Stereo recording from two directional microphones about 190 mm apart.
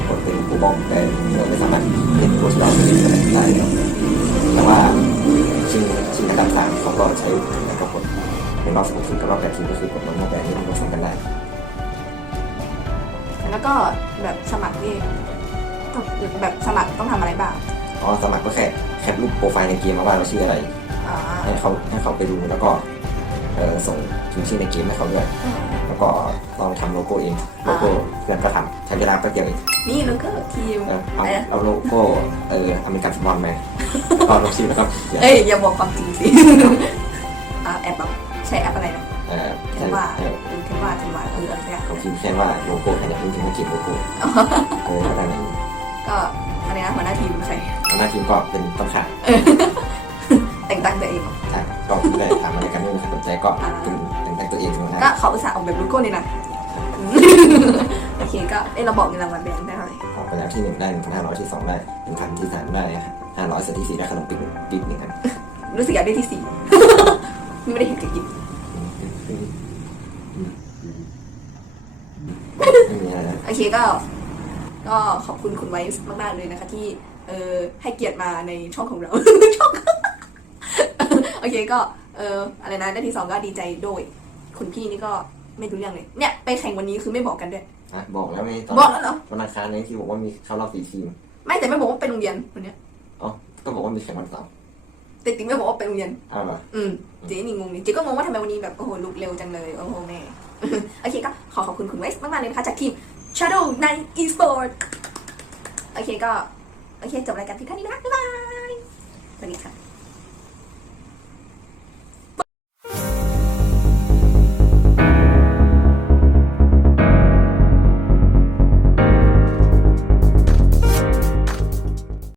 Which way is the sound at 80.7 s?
Centre (ahead or behind).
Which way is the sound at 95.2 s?
Centre (ahead or behind).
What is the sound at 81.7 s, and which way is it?
A woman's voice, centre (ahead or behind).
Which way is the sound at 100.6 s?
Centre (ahead or behind).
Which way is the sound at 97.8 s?
Centre (ahead or behind).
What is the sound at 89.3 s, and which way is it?
Speech, 25° left (ahead or behind).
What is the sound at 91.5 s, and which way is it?
A woman's voice, centre (ahead or behind).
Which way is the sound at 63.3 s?
25° left (ahead or behind).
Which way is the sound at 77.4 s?
Centre (ahead or behind).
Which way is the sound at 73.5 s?
Centre (ahead or behind).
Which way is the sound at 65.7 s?
Centre (ahead or behind).